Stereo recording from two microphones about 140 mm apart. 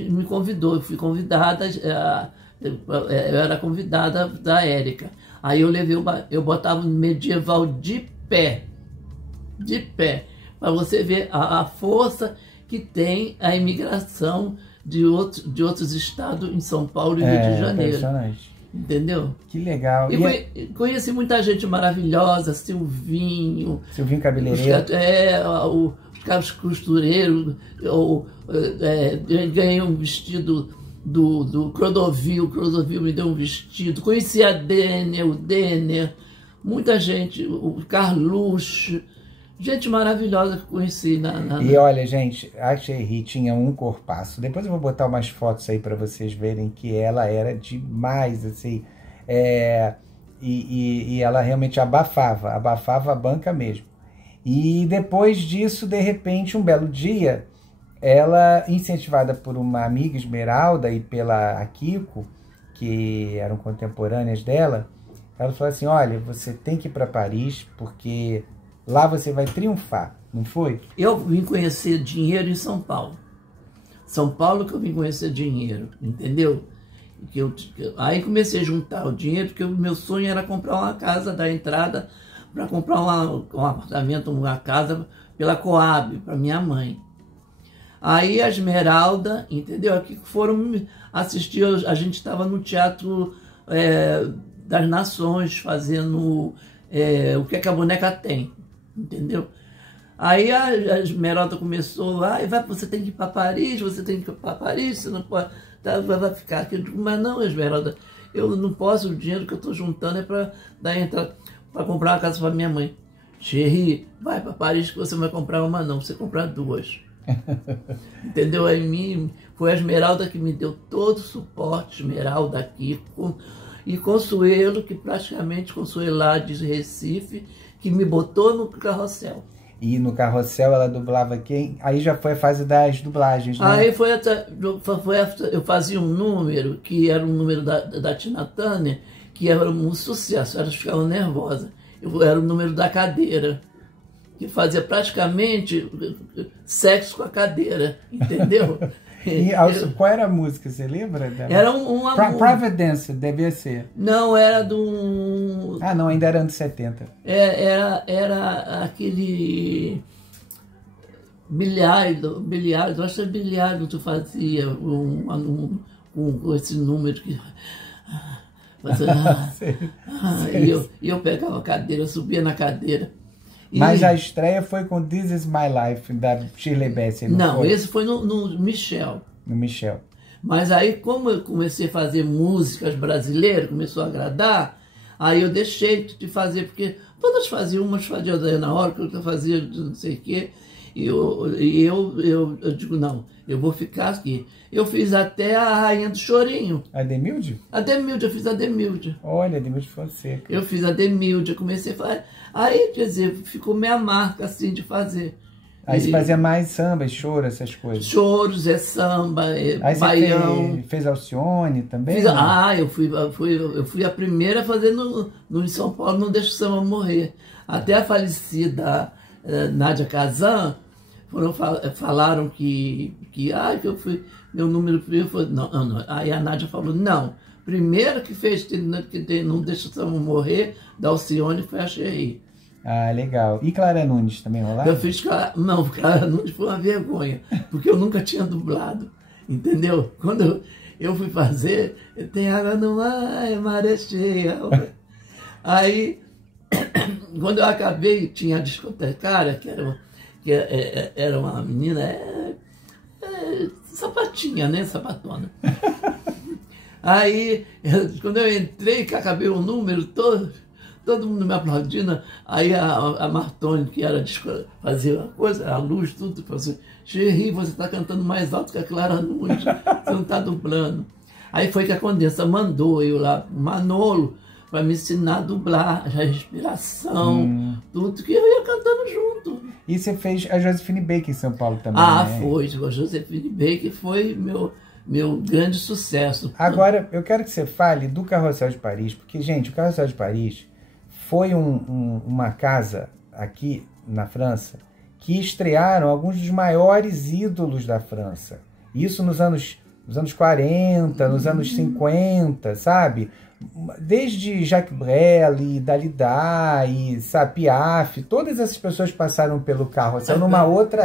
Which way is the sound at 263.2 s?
30° right (ahead or behind).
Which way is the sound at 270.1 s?
30° right (ahead or behind).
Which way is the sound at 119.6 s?
30° right (ahead or behind).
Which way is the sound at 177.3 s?
30° right (ahead or behind).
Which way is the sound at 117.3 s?
10° left (ahead or behind).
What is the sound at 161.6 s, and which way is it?
A man's voice, 30° right (ahead or behind).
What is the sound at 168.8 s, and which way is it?
A man's voice, 30° right (ahead or behind).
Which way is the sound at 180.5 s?
30° right (ahead or behind).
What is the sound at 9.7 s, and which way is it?
Speech, 25° right (ahead or behind).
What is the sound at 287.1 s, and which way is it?
Speech, 10° left (ahead or behind).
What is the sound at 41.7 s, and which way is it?
Speech, 5° left (ahead or behind).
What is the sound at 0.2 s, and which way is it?
Speech, 25° right (ahead or behind).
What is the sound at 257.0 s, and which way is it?
Speech, 25° right (ahead or behind).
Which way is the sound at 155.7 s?
5° left (ahead or behind).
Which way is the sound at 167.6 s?
30° right (ahead or behind).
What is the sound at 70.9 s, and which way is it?
Speech, 20° right (ahead or behind).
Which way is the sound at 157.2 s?
30° right (ahead or behind).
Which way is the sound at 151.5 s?
25° right (ahead or behind).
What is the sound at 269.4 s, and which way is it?
Speech, 5° left (ahead or behind).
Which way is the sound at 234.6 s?
30° right (ahead or behind).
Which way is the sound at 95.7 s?
20° right (ahead or behind).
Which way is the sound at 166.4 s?
30° right (ahead or behind).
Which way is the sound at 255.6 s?
10° left (ahead or behind).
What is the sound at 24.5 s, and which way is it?
A man's voice, 25° right (ahead or behind).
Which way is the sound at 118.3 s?
25° right (ahead or behind).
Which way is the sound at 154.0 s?
25° right (ahead or behind).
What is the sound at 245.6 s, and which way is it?
A woman's voice, 30° right (ahead or behind).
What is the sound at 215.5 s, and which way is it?
Speech, 30° right (ahead or behind).